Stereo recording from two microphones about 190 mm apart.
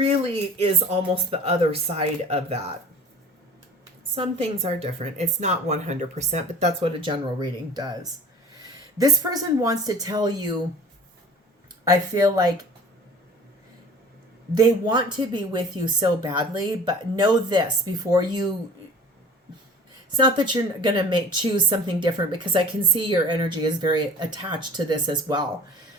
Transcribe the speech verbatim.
really is almost the other side of that. Some things are different. It's not one hundred percent, but that's what a general reading does. This person wants to tell you, I feel like they want to be with you so badly, but know this before you, it's not that you're going to make choose something different, because I can see your energy is very attached to this as well.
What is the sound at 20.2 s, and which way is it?
A woman's voice, 25° right (ahead or behind).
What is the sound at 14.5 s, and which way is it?
A woman's voice, 25° right (ahead or behind).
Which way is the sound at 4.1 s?
30° right (ahead or behind).